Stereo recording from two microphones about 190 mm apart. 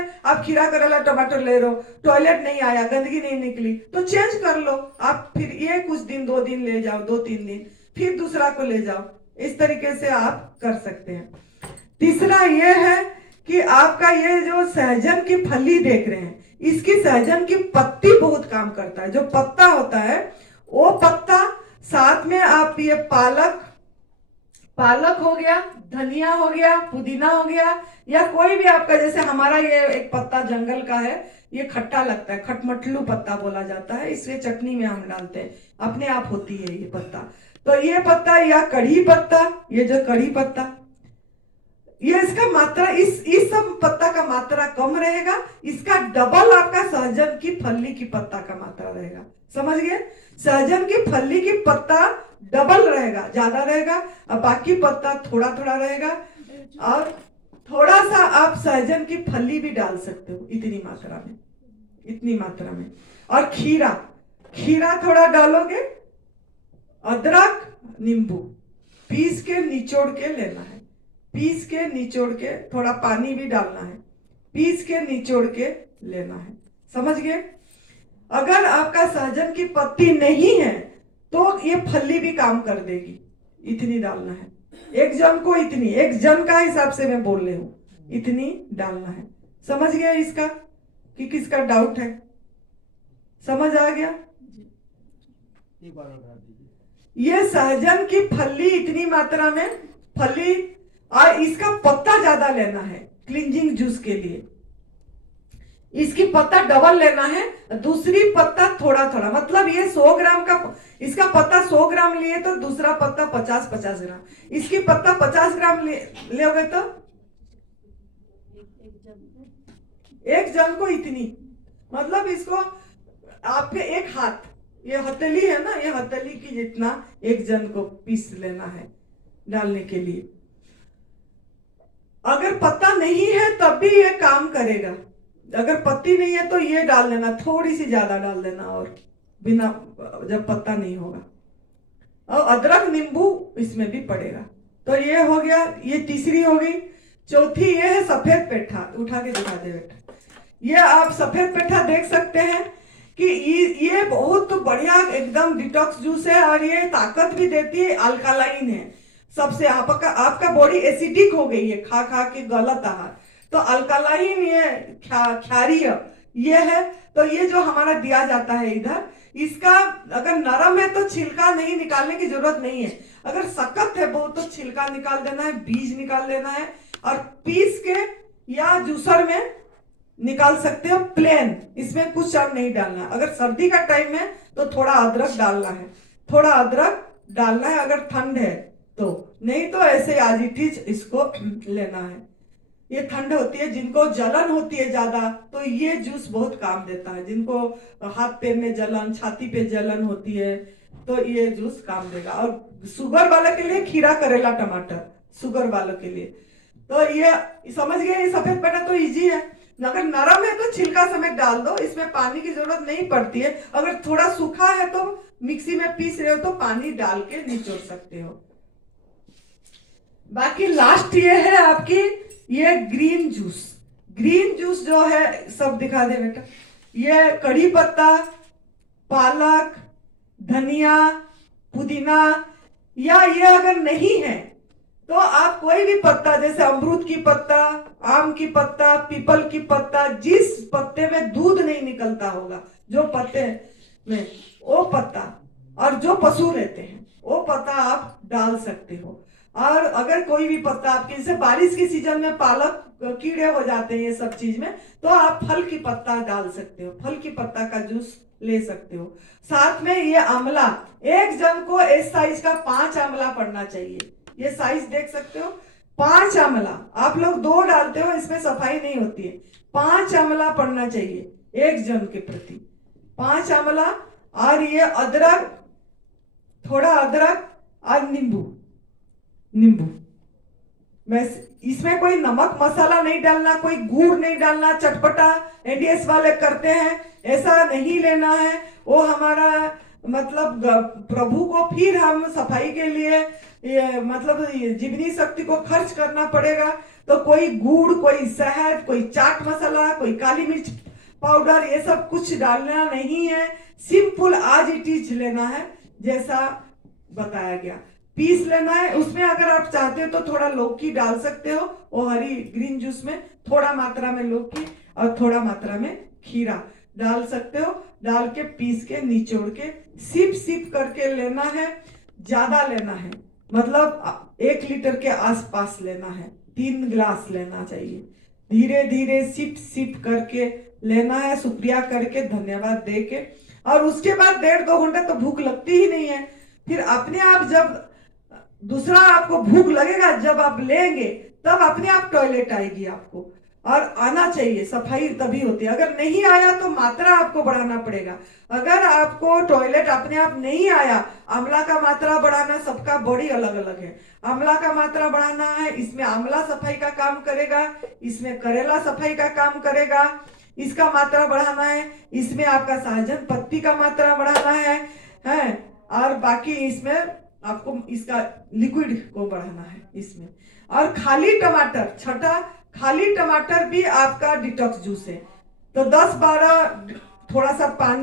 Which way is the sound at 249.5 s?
40° left (ahead or behind).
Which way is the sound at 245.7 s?
40° left (ahead or behind).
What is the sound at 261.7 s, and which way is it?
A woman's voice, 40° left (ahead or behind).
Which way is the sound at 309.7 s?
40° left (ahead or behind).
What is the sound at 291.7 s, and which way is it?
Speech, 40° left (ahead or behind).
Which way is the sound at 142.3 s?
45° left (ahead or behind).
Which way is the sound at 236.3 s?
40° left (ahead or behind).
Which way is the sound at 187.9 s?
35° left (ahead or behind).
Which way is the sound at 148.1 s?
45° left (ahead or behind).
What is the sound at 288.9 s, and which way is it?
Speech, 40° left (ahead or behind).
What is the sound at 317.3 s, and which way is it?
Speech, 40° left (ahead or behind).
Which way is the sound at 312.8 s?
40° left (ahead or behind).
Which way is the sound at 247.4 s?
40° left (ahead or behind).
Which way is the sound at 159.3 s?
40° left (ahead or behind).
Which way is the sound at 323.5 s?
40° left (ahead or behind).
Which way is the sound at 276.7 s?
40° left (ahead or behind).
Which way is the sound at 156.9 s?
40° left (ahead or behind).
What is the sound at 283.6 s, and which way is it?
Speech, 40° left (ahead or behind).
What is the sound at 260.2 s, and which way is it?
A woman's voice, 40° left (ahead or behind).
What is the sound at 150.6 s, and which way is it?
Speech, 45° left (ahead or behind).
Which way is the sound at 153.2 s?
40° left (ahead or behind).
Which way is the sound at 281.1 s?
40° left (ahead or behind).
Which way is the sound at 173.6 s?
35° left (ahead or behind).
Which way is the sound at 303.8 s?
40° left (ahead or behind).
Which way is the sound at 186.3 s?
40° left (ahead or behind).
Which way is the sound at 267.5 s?
40° left (ahead or behind).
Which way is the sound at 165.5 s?
35° left (ahead or behind).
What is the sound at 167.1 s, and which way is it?
Speech, 35° left (ahead or behind).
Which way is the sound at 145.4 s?
45° left (ahead or behind).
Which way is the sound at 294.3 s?
40° left (ahead or behind).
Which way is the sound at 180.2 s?
40° left (ahead or behind).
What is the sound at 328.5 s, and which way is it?
Speech, 40° left (ahead or behind).